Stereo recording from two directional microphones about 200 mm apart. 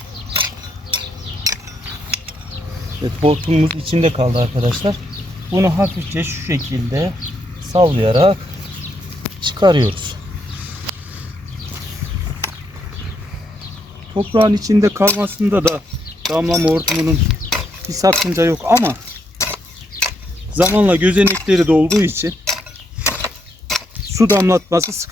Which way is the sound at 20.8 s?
10° right (ahead or behind).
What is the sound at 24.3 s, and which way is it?
Speech, 15° right (ahead or behind).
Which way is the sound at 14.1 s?
25° right (ahead or behind).